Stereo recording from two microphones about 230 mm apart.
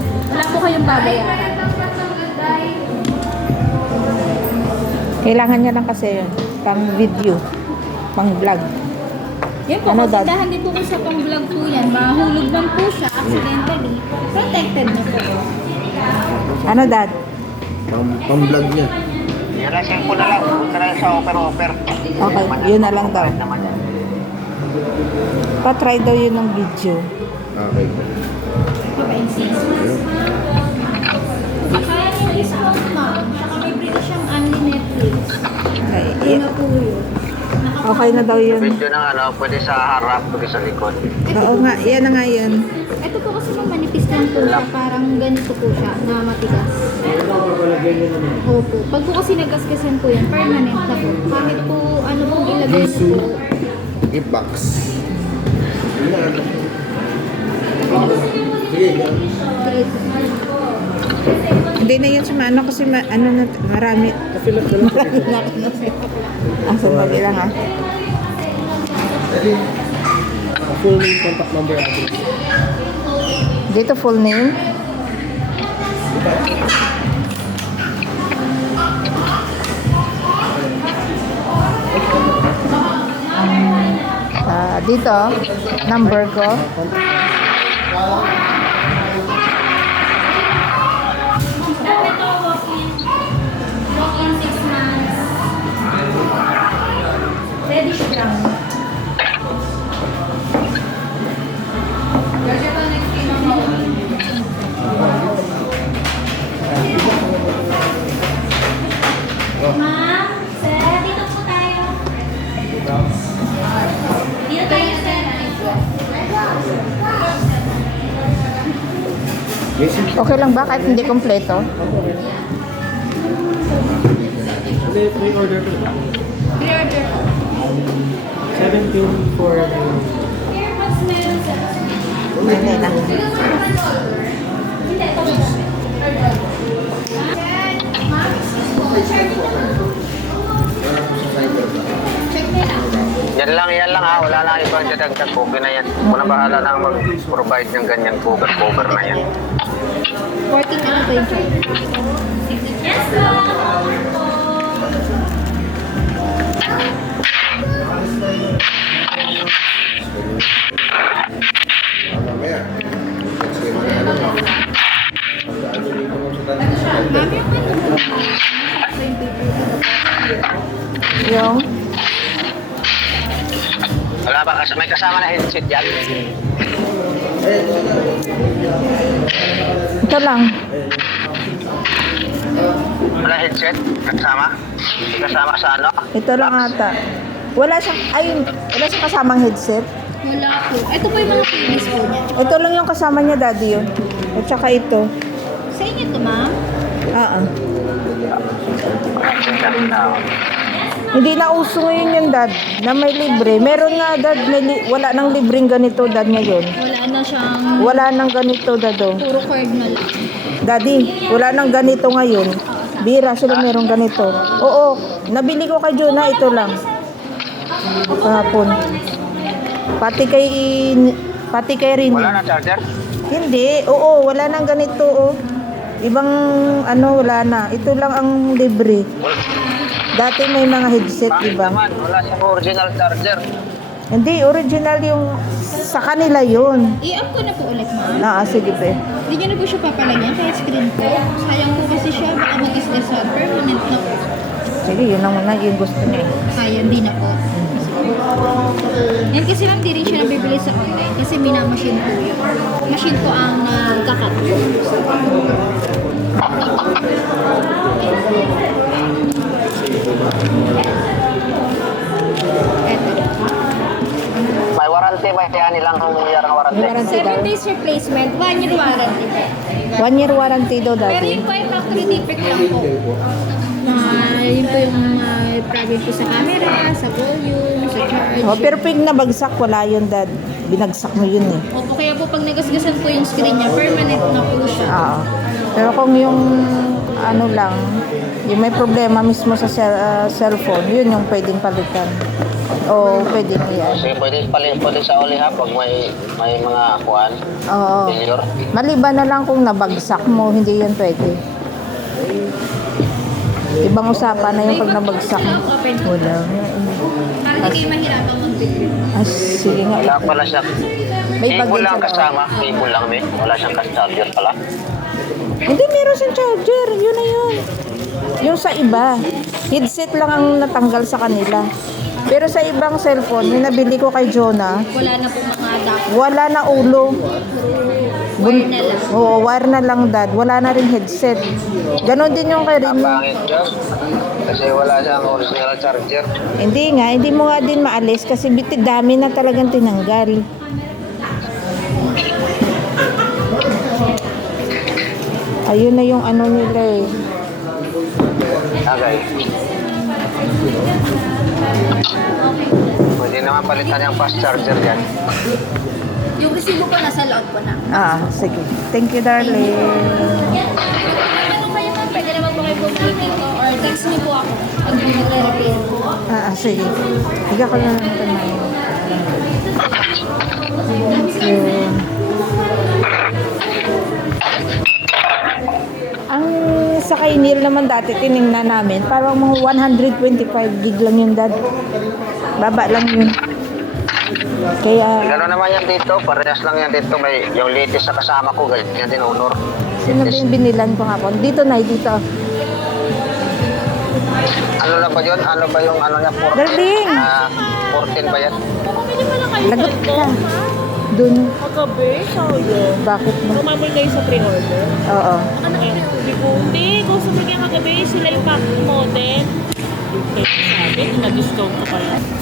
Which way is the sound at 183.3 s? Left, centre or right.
Left.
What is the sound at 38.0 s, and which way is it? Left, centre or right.
A woman's voice, right.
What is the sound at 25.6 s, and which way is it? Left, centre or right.
A woman's voice, right.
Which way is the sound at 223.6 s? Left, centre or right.
Centre.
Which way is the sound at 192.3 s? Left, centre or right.
Centre.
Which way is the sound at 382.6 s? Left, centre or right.
Centre.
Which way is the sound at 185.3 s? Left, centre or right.
Left.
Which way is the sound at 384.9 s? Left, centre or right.
Centre.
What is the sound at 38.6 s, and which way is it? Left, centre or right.
Speech, centre.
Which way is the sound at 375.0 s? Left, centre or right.
Left.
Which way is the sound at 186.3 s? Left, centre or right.
Centre.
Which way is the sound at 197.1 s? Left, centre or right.
Right.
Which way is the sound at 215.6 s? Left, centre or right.
Centre.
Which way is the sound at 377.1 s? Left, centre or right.
Right.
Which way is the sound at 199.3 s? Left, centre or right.
Left.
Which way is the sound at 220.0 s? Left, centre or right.
Centre.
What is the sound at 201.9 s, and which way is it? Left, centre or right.
A woman's voice, centre.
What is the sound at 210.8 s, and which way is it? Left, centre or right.
Speech, centre.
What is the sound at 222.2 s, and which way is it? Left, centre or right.
Speech, left.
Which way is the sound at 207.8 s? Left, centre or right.
Centre.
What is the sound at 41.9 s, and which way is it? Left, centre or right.
A woman's voice, right.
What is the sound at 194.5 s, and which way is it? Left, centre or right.
A woman's voice, right.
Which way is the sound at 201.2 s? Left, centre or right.
Centre.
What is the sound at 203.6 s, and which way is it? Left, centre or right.
Speech, centre.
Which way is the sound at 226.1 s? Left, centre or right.
Centre.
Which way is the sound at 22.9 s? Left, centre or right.
Centre.